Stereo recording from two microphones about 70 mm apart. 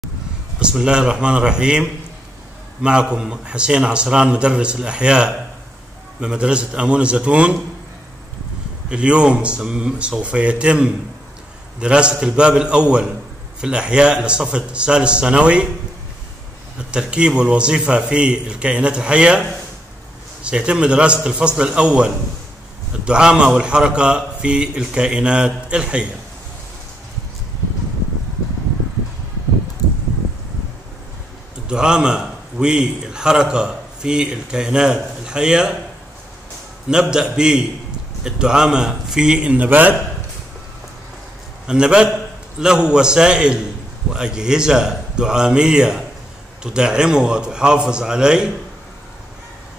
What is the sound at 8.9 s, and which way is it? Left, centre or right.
A man's voice, centre.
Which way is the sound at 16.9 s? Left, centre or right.
Centre.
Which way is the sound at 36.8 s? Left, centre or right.
Centre.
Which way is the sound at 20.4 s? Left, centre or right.
Centre.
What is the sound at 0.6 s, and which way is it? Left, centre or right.
A man's voice, centre.